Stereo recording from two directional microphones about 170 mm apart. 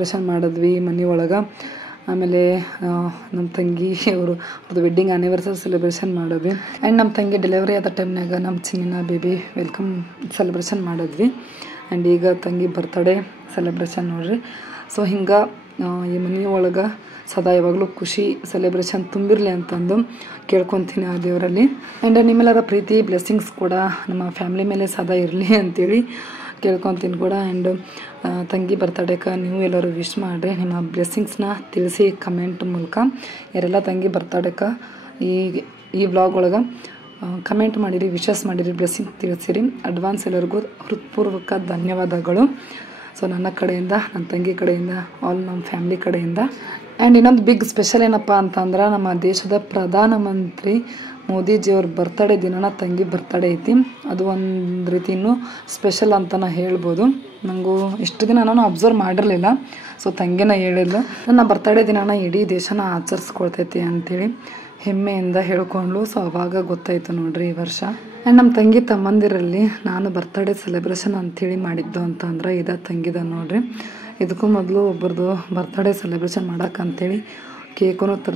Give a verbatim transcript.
Decoration ಮಾಡಿದ್ವಿ ಮನೆ ಒಳಗೆ. ಆಮೇಲೆ ನಮ್ಮ ತಂಗಿ ಅವರು ಅವ್ರದ್ದು ವೆಡ್ಡಿಂಗ್ ಆ್ಯನಿವರ್ಸರಿ ಸೆಲೆಬ್ರೇಷನ್ ಮಾಡಿದ್ವಿ. ಆ್ಯಂಡ್ ನಮ್ಮ ತಂಗಿ ಡೆಲಿವರಿ ಆದ ಟೈಮ್ನಾಗ ನಮ್ಮ ಚಿನ್ನ ಬೇಬಿ ವೆಲ್ಕಮ್ ಸೆಲೆಬ್ರೇಷನ್ ಮಾಡಿದ್ವಿ. ಆ್ಯಂಡ್ ಈಗ ತಂಗಿ ಬರ್ತಡೇ ಸೆಲೆಬ್ರೇಷನ್ ನೋಡ್ರಿ. ಸೊ ಹಿಂಗೆ ಈ ಮನೆ ಒಳಗೆ ಸದಾ ಯಾವಾಗಲೂ ಖುಷಿ ಸೆಲೆಬ್ರೇಷನ್ ತುಂಬಿರಲಿ ಅಂತಂದು ಕೇಳ್ಕೊತೀನಿ ಆ ದೇವರಲ್ಲಿ. ಆ್ಯಂಡ್ ನಿಮ್ಮೆಲ್ಲರ ಪ್ರೀತಿ ಬ್ಲೆಸ್ಸಿಂಗ್ಸ್ ಕೂಡ ನಮ್ಮ ಫ್ಯಾಮಿಲಿ ಮೇಲೆ ಸದಾ ಇರಲಿ ಅಂತೇಳಿ ಕೇಳ್ಕೊತೀನಿ ಕೂಡ. ಆ್ಯಂಡ್ ತಂಗಿ ಬರ್ತಡೇಗೆ ನೀವು ಎಲ್ಲರೂ ವಿಶ್ ಮಾಡಿರಿ, ನಿಮ್ಮ ಬ್ಲೆಸ್ಸಿಂಗ್ಸ್ನ ತಿಳಿಸಿ ಕಮೆಂಟ್ ಮೂಲಕ. ಯಾರೆಲ್ಲ ತಂಗಿ ಬರ್ತಡೇಗೆ ಈ ಈ ವ್ಲಾಗ್ ಒಳಗೆ ಕಮೆಂಟ್ ಮಾಡಿರಿ, ವಿಶಸ್ ಮಾಡಿರಿ, ಬ್ಲೆಸ್ಸಿಂಗ್ ತಿಳಿಸಿರಿ. ಅಡ್ವಾನ್ಸ್ ಎಲ್ಲರಿಗೂ ಹೃತ್ಪೂರ್ವಕ ಧನ್ಯವಾದಗಳು. ಸೊ ನನ್ನ ಕಡೆಯಿಂದ, ನನ್ನ ತಂಗಿ ಕಡೆಯಿಂದ, ಆಲ್ ನಮ್ಮ ಫ್ಯಾಮಿಲಿ ಕಡೆಯಿಂದ. ಆ್ಯಂಡ್ ಇನ್ನೊಂದು ಬಿಗ್ ಸ್ಪೆಷಲ್ ಏನಪ್ಪ ಅಂತಂದ್ರೆ ನಮ್ಮ ದೇಶದ ಪ್ರಧಾನಮಂತ್ರಿ ಮೋದಿಜಿಯವ್ರ ಬರ್ತಡೇ ದಿನನ ತಂಗಿ ಬರ್ತಡೇ ಐತಿ. ಅದು ಒಂದು ರೀತಿ ಇನ್ನೂ ಸ್ಪೆಷಲ್ ಅಂತ ನಾ ಹೇಳ್ಬೋದು. ನನಗೂ ಇಷ್ಟು ದಿನ ನಾನು ಅಬ್ಸರ್ವ್ ಮಾಡಿರಲಿಲ್ಲ, ಸೊ ತಂಗಿನ ಹೇಳಿಲ್ಲ. ನನ್ನ ಬರ್ತಡೇ ದಿನನ ಇಡೀ ದೇಶನ ಆಚರಿಸ್ಕೊಳ್ತೈತಿ ಅಂಥೇಳಿ ಹೆಮ್ಮೆಯಿಂದ ಹೇಳ್ಕೊಂಡ್ಲು. ಸೊ ಅವಾಗ ಗೊತ್ತಾಯಿತು ನೋಡ್ರಿ ಈ ವರ್ಷ. ಆ್ಯಂಡ್ ನಮ್ಮ ತಂಗಿ ತಮ್ಮಂದಿರಲ್ಲಿ ನಾನು ಬರ್ತಡೇ ಸೆಲೆಬ್ರೇಷನ್ ಅಂಥೇಳಿ ಮಾಡಿದ್ದು ಅಂತಂದ್ರೆ ಇದ ತಂಗಿದ ನೋಡ್ರಿ. ಇದಕ್ಕೂ ಮೊದಲು ಒಬ್ಬರದು ಬರ್ತಡೇ ಸೆಲೆಬ್ರೇಷನ್ ಮಾಡೋಕ್ಕಂತೇಳಿ ಕೇಕೂ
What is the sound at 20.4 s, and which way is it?
A woman's voice, 15° right (ahead or behind).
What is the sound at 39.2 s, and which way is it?
A woman's voice, 20° right (ahead or behind).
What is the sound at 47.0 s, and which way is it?
A woman's voice, 25° right (ahead or behind).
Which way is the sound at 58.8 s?
15° right (ahead or behind).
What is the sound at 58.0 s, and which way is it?
Speech, 15° right (ahead or behind).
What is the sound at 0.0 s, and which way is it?
Speech, 20° right (ahead or behind).